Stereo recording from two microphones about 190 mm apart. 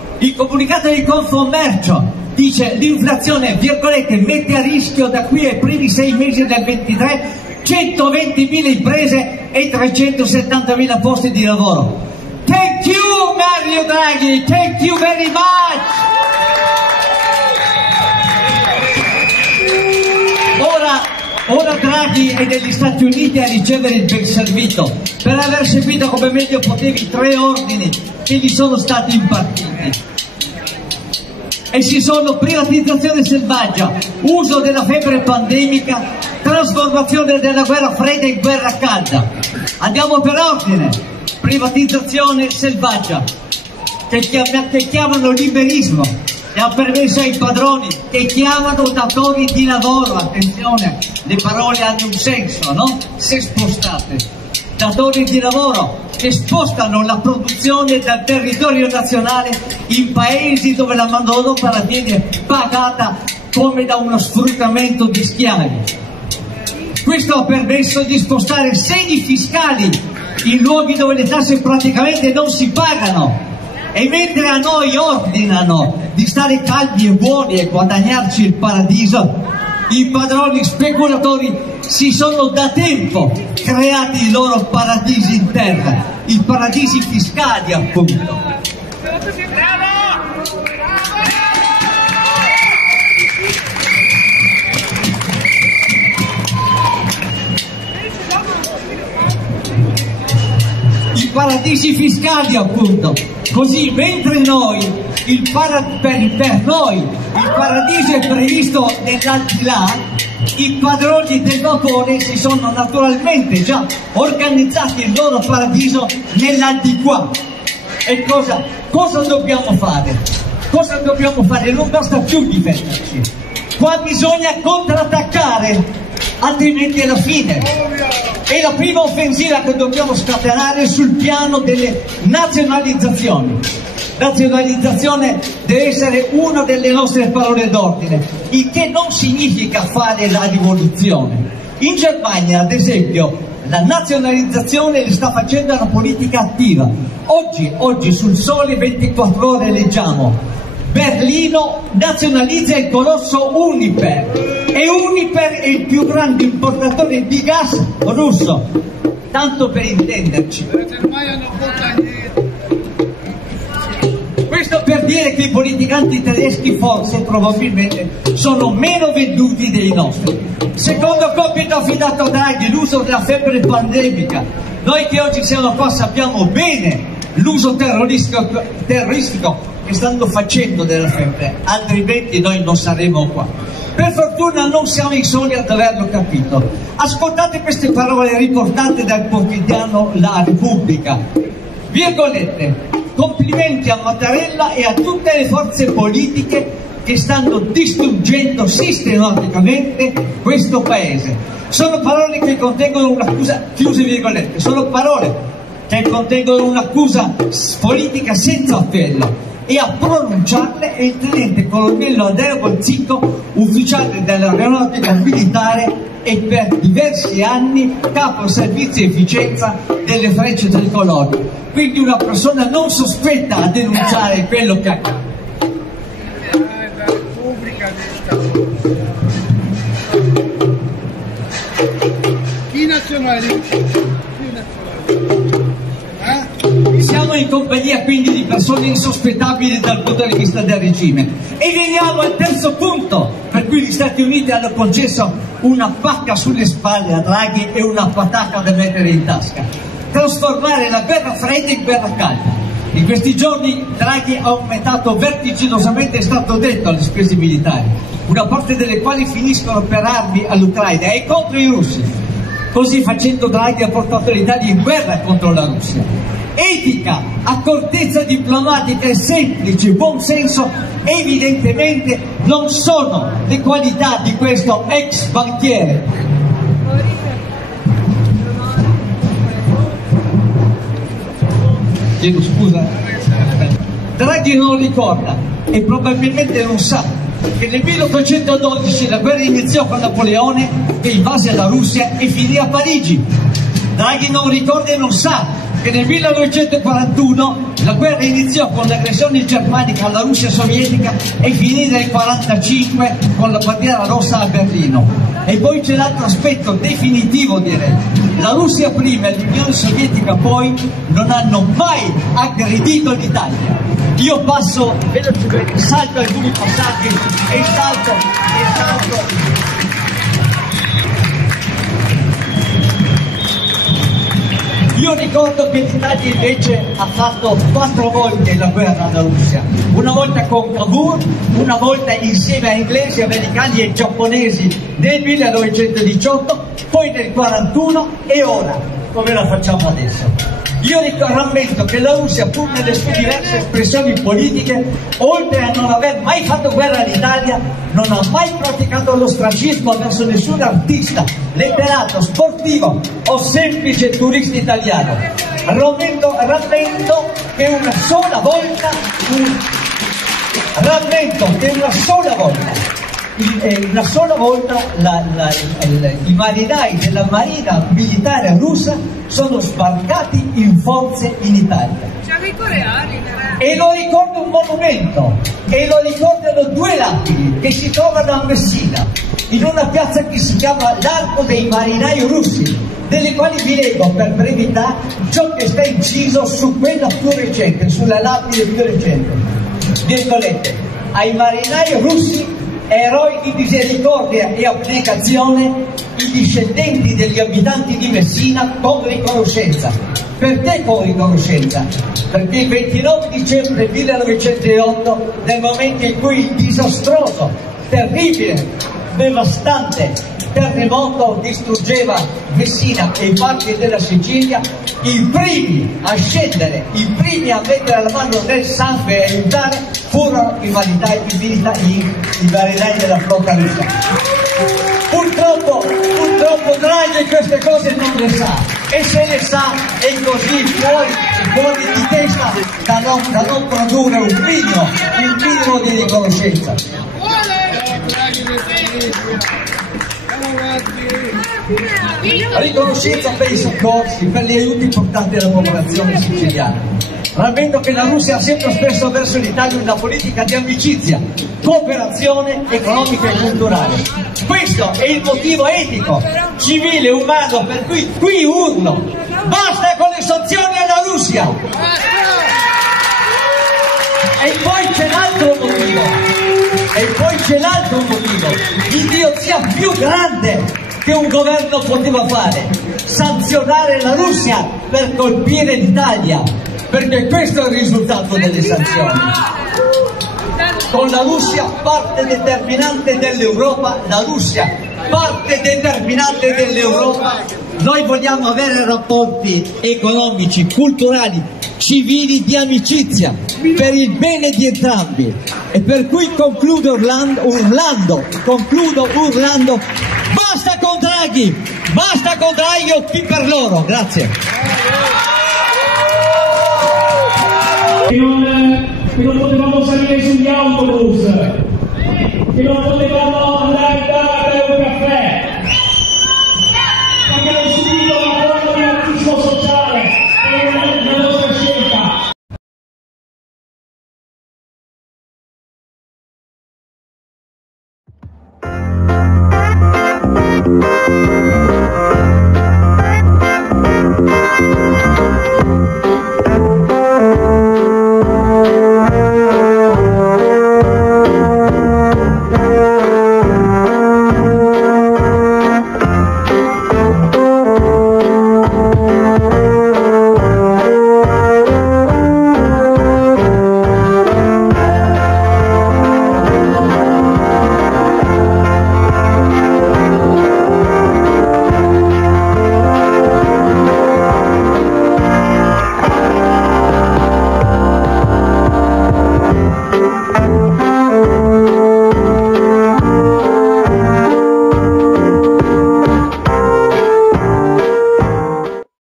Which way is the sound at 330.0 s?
10° right (ahead or behind).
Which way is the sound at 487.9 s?
15° left (ahead or behind).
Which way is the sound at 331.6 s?
5° right (ahead or behind).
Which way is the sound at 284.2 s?
5° right (ahead or behind).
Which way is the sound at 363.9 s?
10° right (ahead or behind).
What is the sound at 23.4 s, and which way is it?
A man's voice, 10° right (ahead or behind).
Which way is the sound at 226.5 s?
25° left (ahead or behind).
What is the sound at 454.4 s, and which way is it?
A man's voice, 5° right (ahead or behind).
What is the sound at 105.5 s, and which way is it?
A man's voice, 5° right (ahead or behind).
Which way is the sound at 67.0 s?
5° right (ahead or behind).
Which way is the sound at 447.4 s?
10° right (ahead or behind).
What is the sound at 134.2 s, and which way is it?
A man's voice, 5° right (ahead or behind).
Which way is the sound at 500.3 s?
35° left (ahead or behind).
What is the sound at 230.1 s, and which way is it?
Music, 30° left (ahead or behind).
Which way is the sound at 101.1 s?
Centre (ahead or behind).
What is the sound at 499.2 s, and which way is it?
A man's voice, 30° left (ahead or behind).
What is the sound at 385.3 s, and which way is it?
Speech, 15° right (ahead or behind).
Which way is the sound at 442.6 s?
15° right (ahead or behind).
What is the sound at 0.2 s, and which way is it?
A man's voice, 10° right (ahead or behind).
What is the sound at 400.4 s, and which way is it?
A man's voice, 10° right (ahead or behind).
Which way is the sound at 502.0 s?
35° left (ahead or behind).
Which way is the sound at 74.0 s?
5° right (ahead or behind).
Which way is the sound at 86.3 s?
5° right (ahead or behind).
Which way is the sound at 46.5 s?
5° right (ahead or behind).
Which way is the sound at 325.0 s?
10° right (ahead or behind).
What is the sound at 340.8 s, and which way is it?
A man's voice, 10° right (ahead or behind).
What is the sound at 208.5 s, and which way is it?
A man's voice, centre (ahead or behind).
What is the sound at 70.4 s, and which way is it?
A man's voice, 5° right (ahead or behind).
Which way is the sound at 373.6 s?
10° right (ahead or behind).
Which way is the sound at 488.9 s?
25° left (ahead or behind).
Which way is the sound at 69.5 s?
5° right (ahead or behind).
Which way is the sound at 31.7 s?
Centre (ahead or behind).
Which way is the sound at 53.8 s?
60° right (ahead or behind).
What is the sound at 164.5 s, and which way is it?
A man's voice, 5° right (ahead or behind).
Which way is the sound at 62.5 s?
10° right (ahead or behind).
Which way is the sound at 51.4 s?
5° right (ahead or behind).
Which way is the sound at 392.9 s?
10° right (ahead or behind).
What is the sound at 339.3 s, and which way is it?
A man's voice, 10° right (ahead or behind).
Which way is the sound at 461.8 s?
60° left (ahead or behind).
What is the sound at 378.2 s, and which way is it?
Speech, 10° right (ahead or behind).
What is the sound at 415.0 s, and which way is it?
A man's voice, 10° right (ahead or behind).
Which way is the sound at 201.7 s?
5° right (ahead or behind).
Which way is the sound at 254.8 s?
10° right (ahead or behind).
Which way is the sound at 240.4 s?
5° right (ahead or behind).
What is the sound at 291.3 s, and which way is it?
A man's voice, 10° right (ahead or behind).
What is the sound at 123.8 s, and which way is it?
A man's voice, 5° right (ahead or behind).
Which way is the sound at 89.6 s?
45° left (ahead or behind).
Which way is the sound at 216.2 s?
5° right (ahead or behind).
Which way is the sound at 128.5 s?
5° right (ahead or behind).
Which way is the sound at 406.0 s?
10° right (ahead or behind).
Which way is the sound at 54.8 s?
5° right (ahead or behind).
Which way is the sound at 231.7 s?
40° left (ahead or behind).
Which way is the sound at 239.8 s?
25° left (ahead or behind).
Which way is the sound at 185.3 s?
5° right (ahead or behind).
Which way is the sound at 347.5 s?
10° right (ahead or behind).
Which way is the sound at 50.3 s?
55° right (ahead or behind).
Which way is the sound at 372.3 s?
55° left (ahead or behind).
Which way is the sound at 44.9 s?
Centre (ahead or behind).